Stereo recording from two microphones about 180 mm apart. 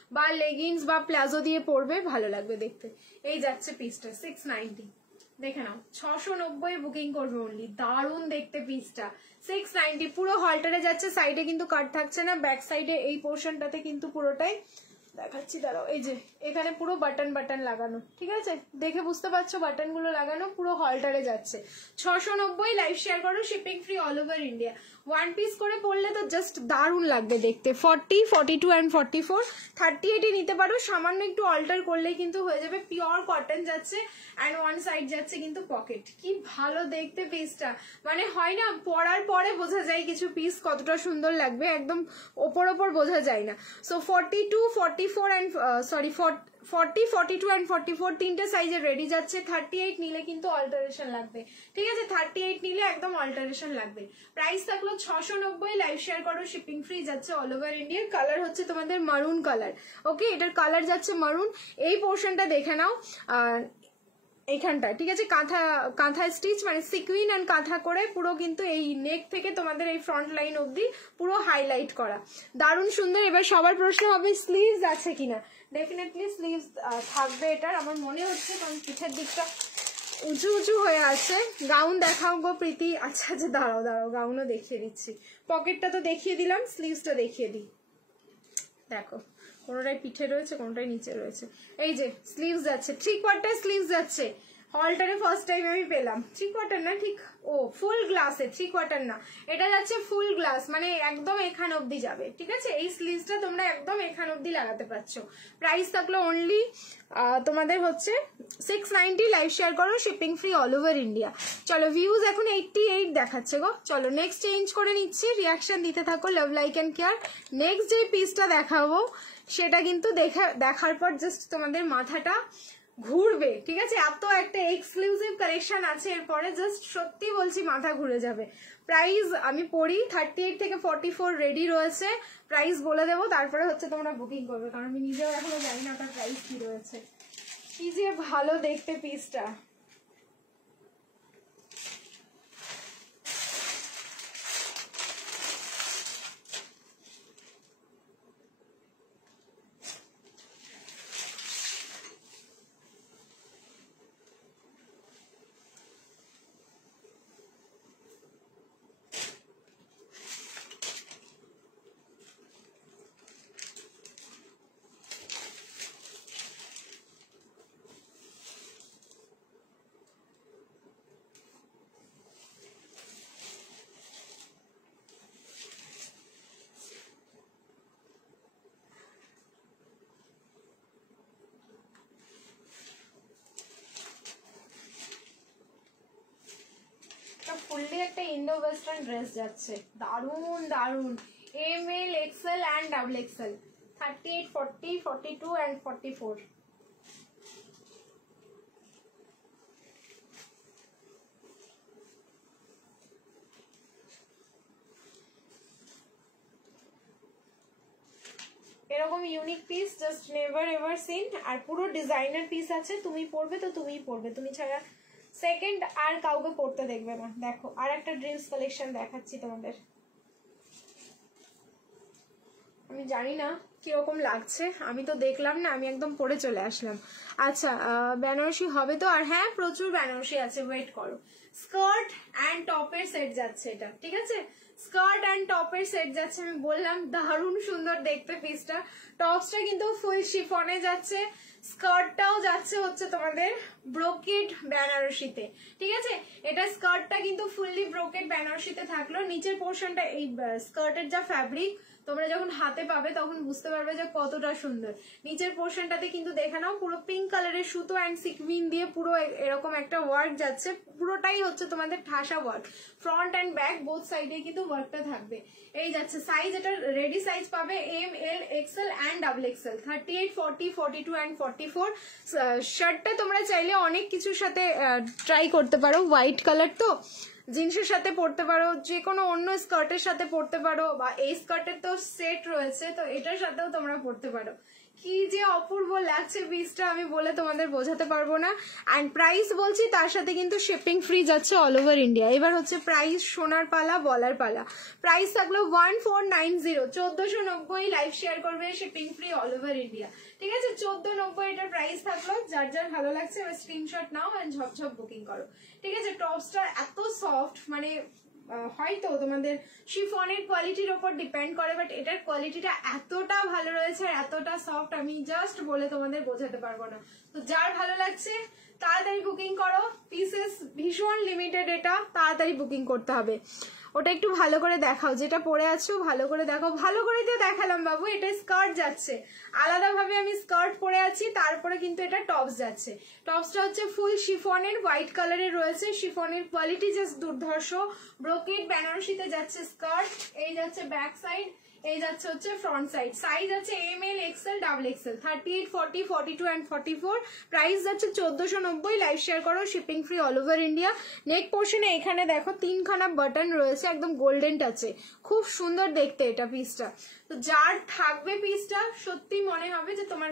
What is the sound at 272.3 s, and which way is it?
A woman's voice, 20° left (ahead or behind).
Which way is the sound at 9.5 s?
10° left (ahead or behind).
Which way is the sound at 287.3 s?
15° left (ahead or behind).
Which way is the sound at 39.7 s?
10° left (ahead or behind).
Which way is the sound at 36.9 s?
15° left (ahead or behind).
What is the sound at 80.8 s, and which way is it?
Speech, 15° left (ahead or behind).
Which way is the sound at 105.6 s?
15° left (ahead or behind).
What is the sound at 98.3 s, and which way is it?
A woman's voice, 15° left (ahead or behind).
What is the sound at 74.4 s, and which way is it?
Speech, 15° left (ahead or behind).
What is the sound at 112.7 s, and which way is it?
A woman's voice, 15° left (ahead or behind).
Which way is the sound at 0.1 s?
15° left (ahead or behind).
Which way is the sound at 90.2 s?
10° left (ahead or behind).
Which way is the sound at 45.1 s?
15° left (ahead or behind).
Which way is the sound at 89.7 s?
10° left (ahead or behind).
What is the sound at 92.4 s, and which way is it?
A woman's voice, 20° left (ahead or behind).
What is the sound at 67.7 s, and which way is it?
A woman's voice, 15° left (ahead or behind).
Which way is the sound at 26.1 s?
15° left (ahead or behind).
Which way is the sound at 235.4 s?
15° left (ahead or behind).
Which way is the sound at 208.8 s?
10° left (ahead or behind).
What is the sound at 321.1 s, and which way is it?
Speech, 15° left (ahead or behind).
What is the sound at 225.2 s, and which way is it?
A woman's voice, 15° left (ahead or behind).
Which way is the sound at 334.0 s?
15° left (ahead or behind).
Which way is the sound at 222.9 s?
15° left (ahead or behind).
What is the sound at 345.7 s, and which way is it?
A woman's voice, 15° left (ahead or behind).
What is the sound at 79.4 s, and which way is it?
Speech, 5° left (ahead or behind).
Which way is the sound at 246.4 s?
15° left (ahead or behind).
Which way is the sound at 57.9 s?
10° left (ahead or behind).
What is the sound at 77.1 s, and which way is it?
Speech, centre (ahead or behind).